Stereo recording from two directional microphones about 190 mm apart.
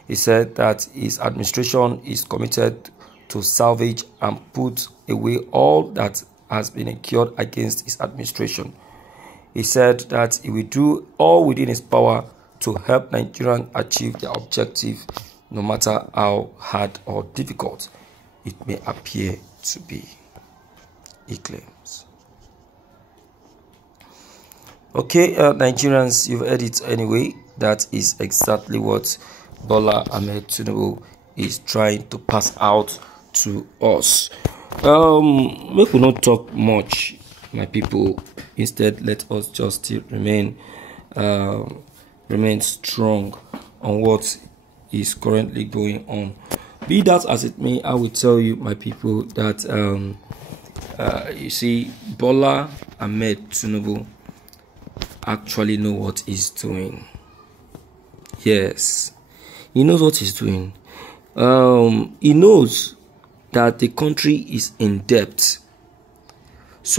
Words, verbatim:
He said that his administration is committed to salvage and put away all that has been incurred against his administration. He said that he will do all within his power to help Nigerians achieve their objective, no matter how hard or difficult it may appear to be, he claims. Okay, uh, Nigerians, you've heard it anyway. That is exactly what Bola Ahmed Tinubu is trying to pass out to us. Um, we will not talk much, my people. Instead, let us just still remain, uh, remain strong on what is currently going on. Be that as it may, I will tell you, my people, that um, uh, you see, Bola Ahmed Tinubu actually know what he's doing. Yes, he knows what he's doing. Um, he knows that the country is in debt. So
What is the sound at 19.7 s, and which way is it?
Speech, 50° right (ahead or behind).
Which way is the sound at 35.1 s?
40° right (ahead or behind).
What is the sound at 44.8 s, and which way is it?
Speech, 45° right (ahead or behind).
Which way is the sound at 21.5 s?
45° right (ahead or behind).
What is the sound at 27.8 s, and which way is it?
Speech, 40° right (ahead or behind).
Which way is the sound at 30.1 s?
10° right (ahead or behind).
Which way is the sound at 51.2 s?
Centre (ahead or behind).